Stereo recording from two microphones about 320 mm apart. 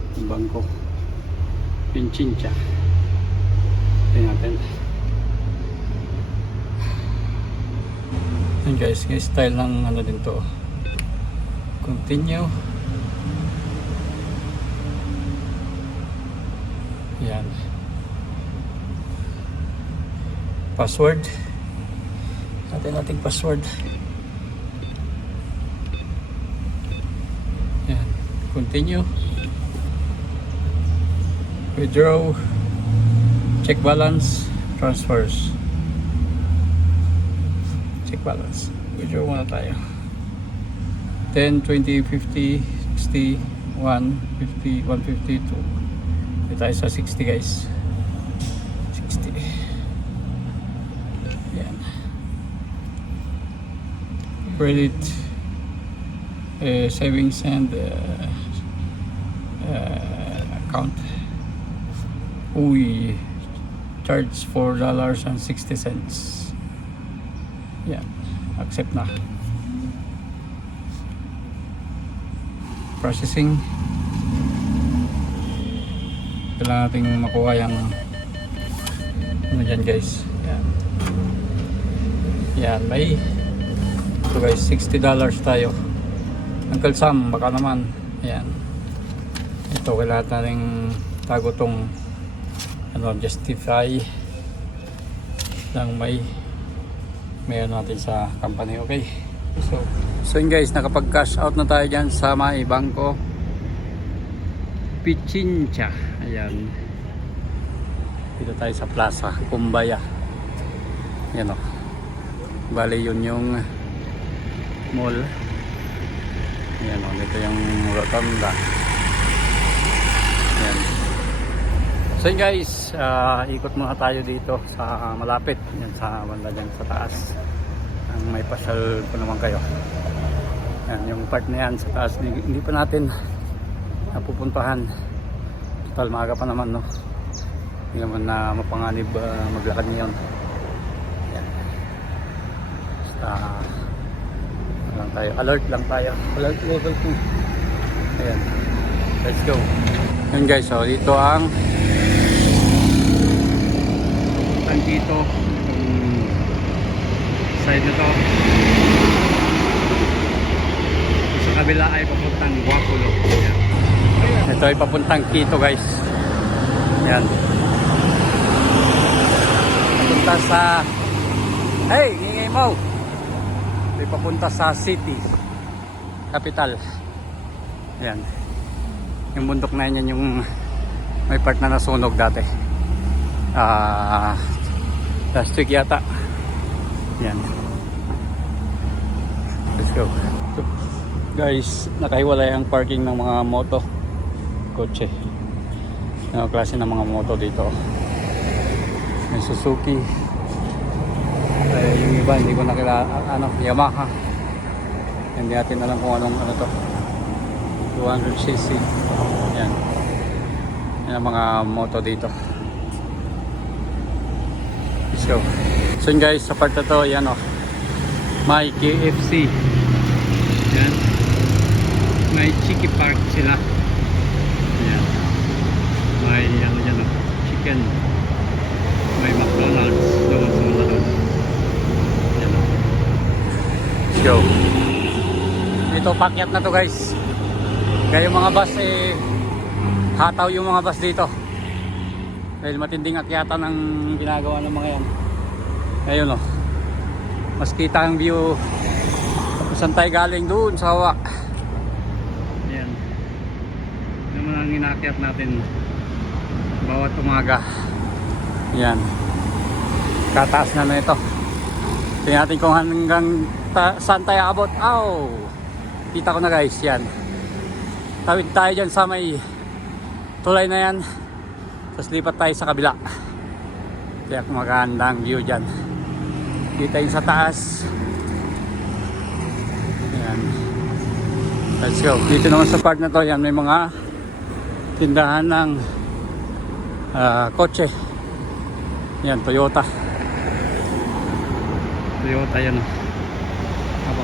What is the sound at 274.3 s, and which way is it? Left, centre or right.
Speech, centre.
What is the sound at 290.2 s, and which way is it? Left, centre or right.
Vehicle, right.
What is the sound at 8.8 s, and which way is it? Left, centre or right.
Speech, centre.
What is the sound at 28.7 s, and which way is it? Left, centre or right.
Speech, centre.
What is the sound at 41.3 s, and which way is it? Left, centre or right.
Speech, centre.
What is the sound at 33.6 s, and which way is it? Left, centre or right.
Speech, centre.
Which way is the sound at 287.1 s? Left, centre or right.
Centre.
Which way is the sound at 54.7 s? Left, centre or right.
Centre.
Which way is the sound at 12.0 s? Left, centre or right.
Centre.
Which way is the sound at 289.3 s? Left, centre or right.
Centre.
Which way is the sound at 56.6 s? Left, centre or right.
Centre.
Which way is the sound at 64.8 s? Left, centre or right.
Centre.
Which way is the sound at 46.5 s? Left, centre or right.
Centre.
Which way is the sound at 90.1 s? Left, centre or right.
Centre.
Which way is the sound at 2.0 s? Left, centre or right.
Centre.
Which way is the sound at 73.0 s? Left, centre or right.
Centre.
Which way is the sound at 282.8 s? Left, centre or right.
Centre.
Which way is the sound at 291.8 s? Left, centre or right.
Centre.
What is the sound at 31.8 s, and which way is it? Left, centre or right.
Speech, centre.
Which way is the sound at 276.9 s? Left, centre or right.
Centre.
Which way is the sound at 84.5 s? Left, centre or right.
Centre.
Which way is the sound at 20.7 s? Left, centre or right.
Centre.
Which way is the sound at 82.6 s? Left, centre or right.
Centre.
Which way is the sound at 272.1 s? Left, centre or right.
Centre.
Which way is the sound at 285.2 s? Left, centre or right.
Centre.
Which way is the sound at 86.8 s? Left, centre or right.
Centre.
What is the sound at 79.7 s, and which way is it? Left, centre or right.
Speech, centre.